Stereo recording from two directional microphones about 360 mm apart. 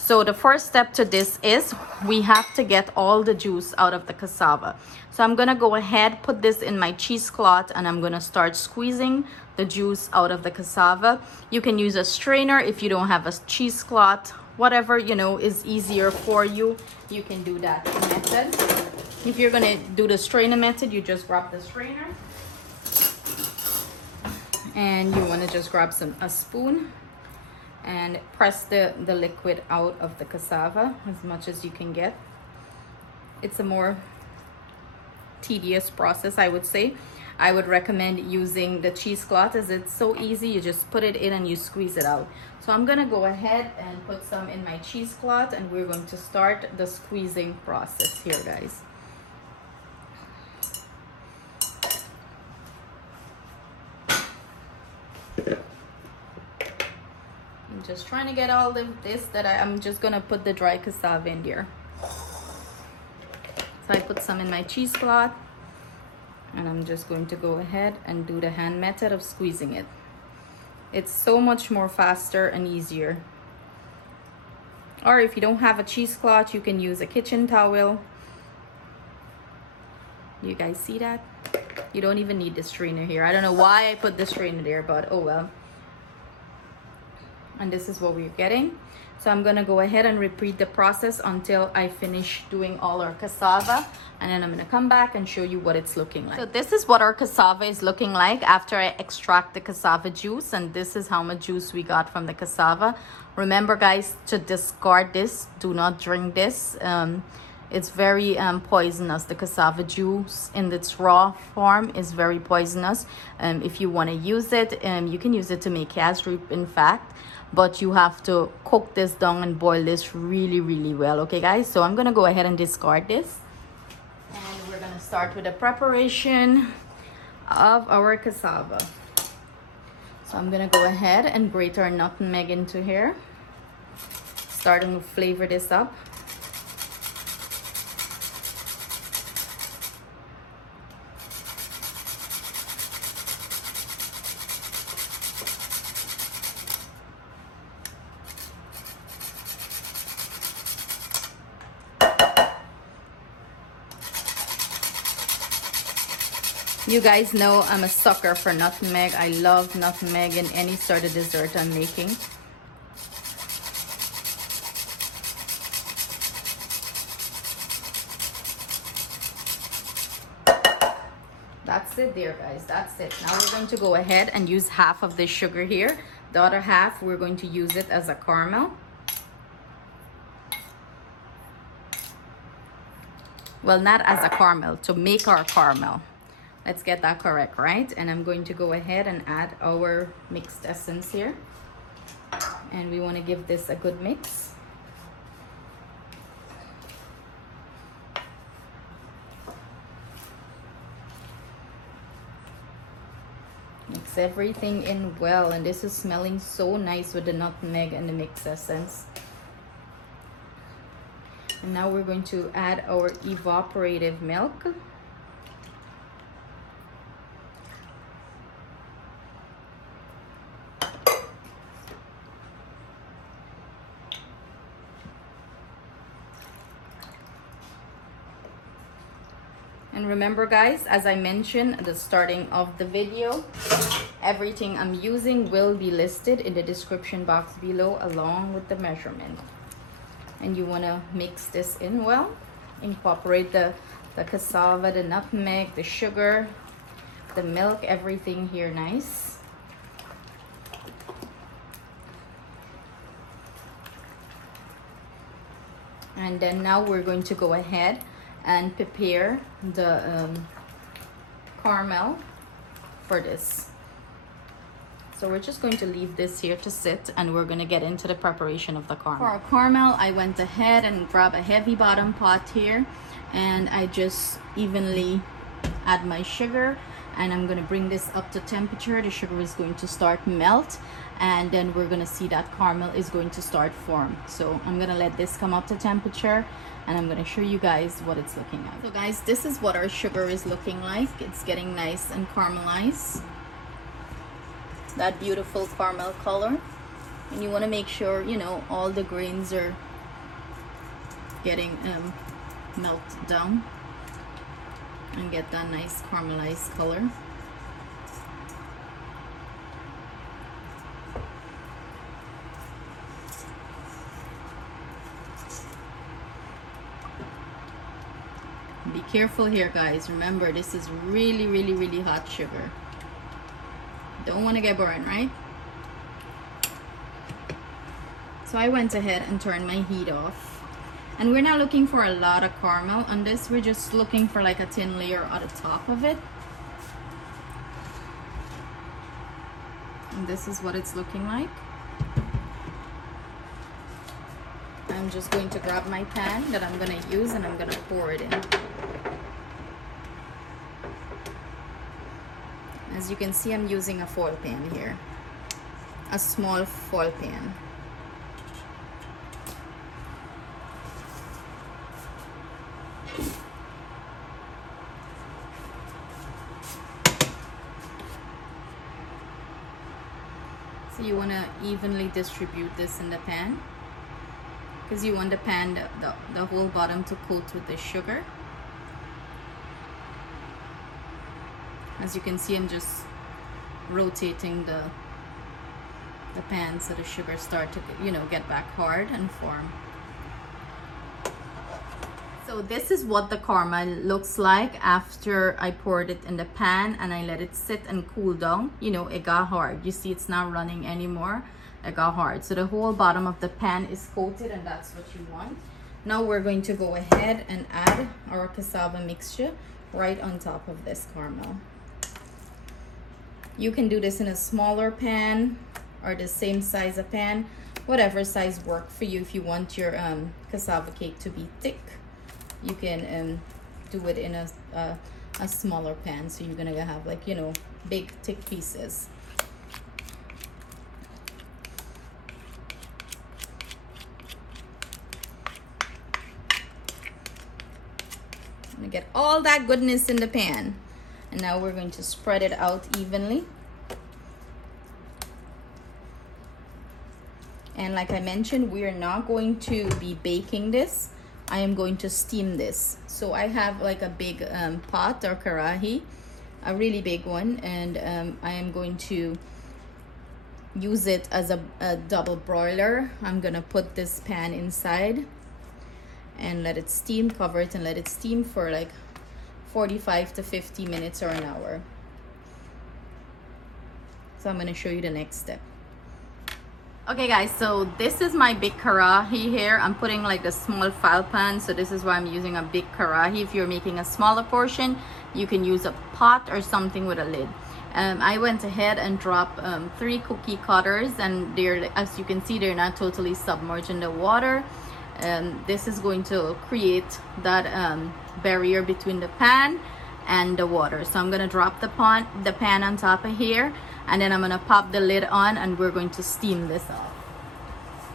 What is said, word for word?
So the first step to this is we have to get all the juice out of the cassava. So I'm gonna go ahead, put this in my cheesecloth, and I'm gonna start squeezing the juice out of the cassava. You can use a strainer if you don't have a cheesecloth. Whatever, you know, is easier for you, you can do that method. If you're gonna do the strainer method, you just grab the strainer and you want to just grab some a spoon and press the the liquid out of the cassava as much as you can get. It's a more tedious process, I would say. I would recommend using the cheesecloth as it's so easy. You just put it in and you squeeze it out. So I'm gonna go ahead and put some in my cheesecloth, and we're going to start the squeezing process here, guys. I'm just trying to get all of this that I, I'm just gonna put the dry cassava in there. So I put some in my cheesecloth, and I'm just going to go ahead and do the hand method of squeezing it. It's so much more faster and easier. Or if you don't have a cheesecloth, you can use a kitchen towel. You guys see that? You don't even need the strainer here. I don't know why I put the strainer there, but oh well. And this is what we're getting. So I'm gonna go ahead and repeat the process until I finish doing all our cassava, and then I'm gonna come back and show you what it's looking like. So this is what our cassava is looking like after I extract the cassava juice, and this is how much juice we got from the cassava. Remember, guys, to discard this. Do not drink this. Um, it's very um, poisonous. The cassava juice in its raw form is very poisonous. Um, if you want to use it, um, you can use it to make cashew, in fact. But you have to cook this down and boil this really, really well. Okay, guys? So I'm going to go ahead and discard this. And we're going to start with the preparation of our cassava. So I'm going to go ahead and grate our nutmeg into here. Starting to flavor this up. You guys know I'm a sucker for nutmeg. I love nutmeg in any sort of dessert I'm making. That's it there, guys. That's it. Now we're going to go ahead and use half of this sugar here. The other half, we're going to use it as a caramel. Well, not as a caramel, to make our caramel. Let's get that correct, right? And I'm going to go ahead and add our mixed essence here. And we want to give this a good mix. Mix everything in well. And this is smelling so nice with the nutmeg and the mixed essence. And now we're going to add our evaporated milk. And remember, guys, as I mentioned at the starting of the video, everything I'm using will be listed in the description box below along with the measurement. And you want to mix this in well. Incorporate the, the cassava, the nutmeg, the sugar, the milk, everything here nice. And then now we're going to go ahead and prepare the um, caramel for this. So we're just going to leave this here to sit, and we're going to get into the preparation of the caramel. For our caramel, I went ahead and grabbed a heavy bottom pot here, and I just evenly add my sugar, and I'm going to bring this up to temperature. The sugar is going to start melt, and then we're going to see that caramel is going to start form. So I'm going to let this come up to temperature, and I'm going to show you guys what it's looking like. So guys, this is what our sugar is looking like. It's getting nice and caramelized. That beautiful caramel color, and you want to make sure, you know, all the grains are getting um, melted down and get that nice caramelized color. Be careful here, guys. Remember, this is really, really, really hot sugar. Don't want to get burned, right? So I went ahead and turned my heat off, and we're not looking for a lot of caramel on this. We're just looking for like a thin layer at the top of it, and this is what it's looking like. I'm just going to grab my pan that I'm going to use, and I'm going to pour it in. As you can see, I'm using a foil pan here, a small foil pan. So you want to evenly distribute this in the pan, because you want the pan, the, the, the whole bottom to coat with the sugar. As you can see, I'm just rotating the the pan so the sugar start to, you know, get back hard and form. So this is what the caramel looks like after I poured it in the pan and I let it sit and cool down. You know, it got hard. You see, it's not running anymore. It got hard. So the whole bottom of the pan is coated, and that's what you want. Now we're going to go ahead and add our cassava mixture right on top of this caramel. You can do this in a smaller pan or the same size of pan, whatever size work for you. If you want your um, cassava cake to be thick, you can um, do it in a, a, a smaller pan. So you're gonna have, like, you know, big thick pieces. I'm gonna get all that goodness in the pan. And now we're going to spread it out evenly. And like I mentioned, we are not going to be baking this. I am going to steam this. So I have like a big um, pot or karahi, a really big one, and um, I am going to use it as a, a double broiler. I'm gonna put this pan inside and let it steam, cover it and let it steam for like forty-five to fifty minutes or an hour. So I'm going to show you the next step. Okay guys, so this is my big karahi here. I'm putting like the small file pan, so this is why I'm using a big karahi. If you're making a smaller portion, you can use a pot or something with a lid. Um, I went ahead and dropped um, three cookie cutters, and they're, as you can see, they're not totally submerged in the water. Um, this is going to create that um, barrier between the pan and the water. So I'm going to drop the pan, the pan on top of here, and then I'm going to pop the lid on, and we're going to steam this off.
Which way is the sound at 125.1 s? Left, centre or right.
Centre.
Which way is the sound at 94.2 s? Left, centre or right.
Left.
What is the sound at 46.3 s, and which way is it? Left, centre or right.
A woman's voice, left.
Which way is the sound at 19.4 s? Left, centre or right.
Centre.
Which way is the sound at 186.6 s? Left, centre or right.
Left.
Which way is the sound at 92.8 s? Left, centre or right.
Centre.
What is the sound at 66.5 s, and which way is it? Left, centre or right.
A woman's voice, left.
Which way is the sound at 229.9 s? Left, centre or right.
Left.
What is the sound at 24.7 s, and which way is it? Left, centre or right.
A woman's voice, left.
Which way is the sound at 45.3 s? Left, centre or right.
Left.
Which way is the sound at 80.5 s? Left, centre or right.
Left.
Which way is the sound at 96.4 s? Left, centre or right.
Centre.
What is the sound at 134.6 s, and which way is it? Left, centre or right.
Dishes, left.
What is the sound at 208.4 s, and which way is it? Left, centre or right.
Speech, left.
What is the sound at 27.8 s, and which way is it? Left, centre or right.
A woman's voice, left.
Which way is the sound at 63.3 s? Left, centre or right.
Centre.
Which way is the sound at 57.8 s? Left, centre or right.
Left.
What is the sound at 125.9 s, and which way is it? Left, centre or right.
Dishes, centre.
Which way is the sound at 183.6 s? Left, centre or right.
Left.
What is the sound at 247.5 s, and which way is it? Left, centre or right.
A woman's voice, left.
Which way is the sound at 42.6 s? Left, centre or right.
Left.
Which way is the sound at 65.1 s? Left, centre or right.
Left.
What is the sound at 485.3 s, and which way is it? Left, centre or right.
A woman's voice, centre.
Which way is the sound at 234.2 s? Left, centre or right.
Centre.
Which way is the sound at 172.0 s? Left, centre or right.
Left.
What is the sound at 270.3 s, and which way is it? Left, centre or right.
Speech, centre.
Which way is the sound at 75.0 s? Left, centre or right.
Left.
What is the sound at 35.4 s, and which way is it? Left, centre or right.
A woman's voice, left.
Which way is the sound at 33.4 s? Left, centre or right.
Left.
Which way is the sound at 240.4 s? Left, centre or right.
Left.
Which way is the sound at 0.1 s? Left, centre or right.
Centre.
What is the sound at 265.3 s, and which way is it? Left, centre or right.
Speech, left.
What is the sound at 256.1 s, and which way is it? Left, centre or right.
Speech, left.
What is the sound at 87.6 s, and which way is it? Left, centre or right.
Speech, left.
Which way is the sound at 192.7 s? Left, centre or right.
Left.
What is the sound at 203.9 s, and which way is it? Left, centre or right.
A woman's voice, left.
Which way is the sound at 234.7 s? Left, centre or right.
Left.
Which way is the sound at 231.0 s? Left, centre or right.
Left.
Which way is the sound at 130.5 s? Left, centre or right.
Left.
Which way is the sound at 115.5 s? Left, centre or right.
Centre.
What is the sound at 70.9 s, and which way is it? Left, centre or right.
Speech, left.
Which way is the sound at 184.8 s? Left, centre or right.
Left.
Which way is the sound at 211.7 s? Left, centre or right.
Left.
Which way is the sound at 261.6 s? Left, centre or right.
Left.